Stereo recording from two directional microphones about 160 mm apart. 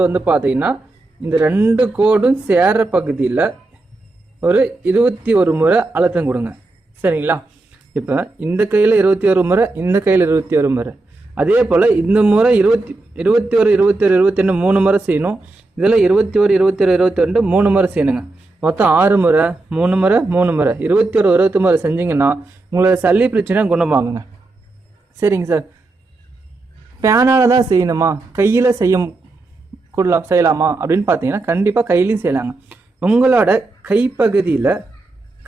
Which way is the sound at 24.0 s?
20° right (ahead or behind).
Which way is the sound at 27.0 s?
20° right (ahead or behind).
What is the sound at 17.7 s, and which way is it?
Speech, 10° right (ahead or behind).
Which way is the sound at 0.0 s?
10° right (ahead or behind).